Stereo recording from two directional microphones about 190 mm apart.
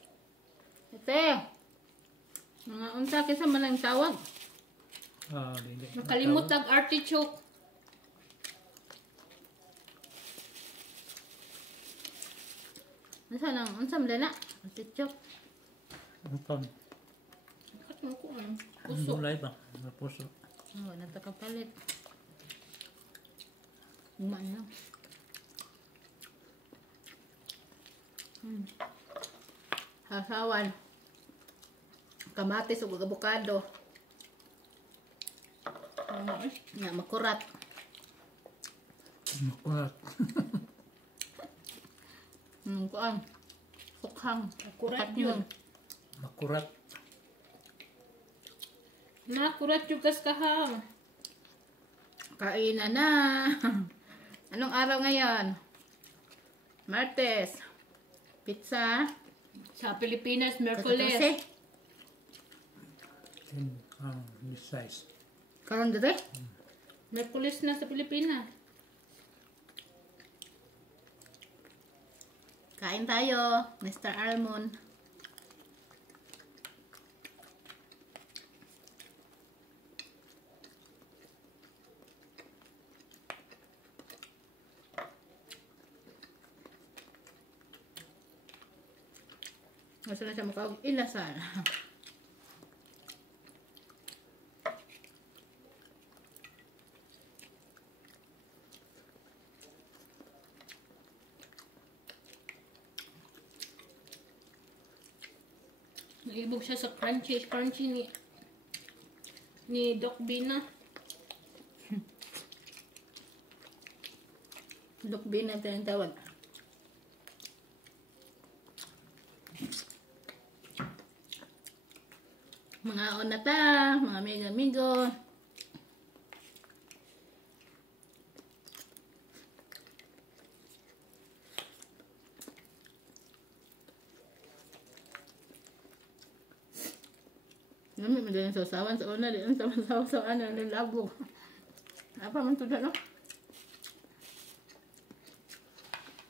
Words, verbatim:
Ate, mga unsa kisa man ang tawag? Oh, dili. Nakalimot tag artichoke. Unsa nang unsa man na? Artichoke. Unton. Katong ko ano? Puso. Gulay ba? Puso. Oh, natakapalit. Uman na. Hmm. Hasawan. Kamatis ug avocado. Ano eh? Na makurat. Makurat. Hmm, kuan. Sukhang. Makurat yun. Makurat. Makurat yung kaskahang. Kainan na. Anong araw ngayon? Martes. Pizza. Sa Pilipinas, Merkules. Ah, this size. Karon dito? Hmm. Merkules na sa Pilipinas. Kain tayo, Mister Almond. Gusto na siya makag-inasal. Naibog siya sa crunchy, crunchy ni ni Doc Bina. Doc Bina ito yung tawag. Mga onata, mga amigo-amigo. Nami mo din sa usawan sa una, din sa usawan na nilabog. Apa man ito no?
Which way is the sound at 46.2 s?
20° left (ahead or behind).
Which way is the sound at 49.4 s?
50° right (ahead or behind).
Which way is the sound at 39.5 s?
20° left (ahead or behind).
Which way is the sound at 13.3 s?
10° right (ahead or behind).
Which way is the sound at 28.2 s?
5° right (ahead or behind).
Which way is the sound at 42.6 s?
10° right (ahead or behind).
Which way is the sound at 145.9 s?
45° right (ahead or behind).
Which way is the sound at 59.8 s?
50° right (ahead or behind).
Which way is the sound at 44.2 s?
10° right (ahead or behind).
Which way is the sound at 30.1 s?
15° right (ahead or behind).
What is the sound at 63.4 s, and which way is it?
Speech, 15° left (ahead or behind).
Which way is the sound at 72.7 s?
10° right (ahead or behind).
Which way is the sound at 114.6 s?
15° right (ahead or behind).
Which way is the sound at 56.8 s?
10° right (ahead or behind).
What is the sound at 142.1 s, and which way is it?
Speech, 15° right (ahead or behind).